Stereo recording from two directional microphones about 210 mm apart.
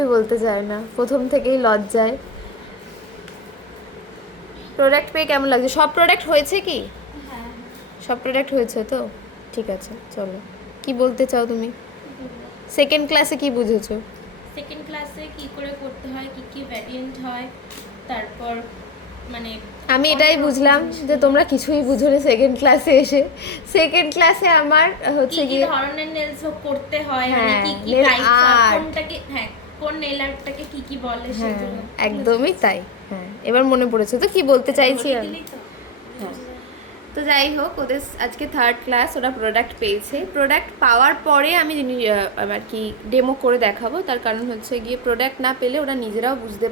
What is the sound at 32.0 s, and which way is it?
A woman's voice, 50° left (ahead or behind).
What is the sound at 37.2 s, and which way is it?
A woman's voice, 35° right (ahead or behind).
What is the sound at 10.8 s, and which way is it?
A woman's voice, 45° left (ahead or behind).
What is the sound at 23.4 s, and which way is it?
A woman's voice, 50° left (ahead or behind).